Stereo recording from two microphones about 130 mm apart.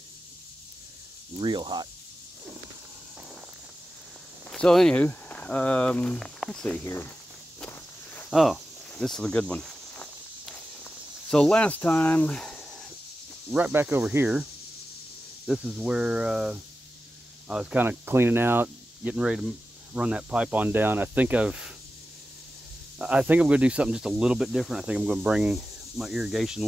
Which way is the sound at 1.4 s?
35° right (ahead or behind).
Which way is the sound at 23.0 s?
10° right (ahead or behind).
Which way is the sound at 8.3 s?
Centre (ahead or behind).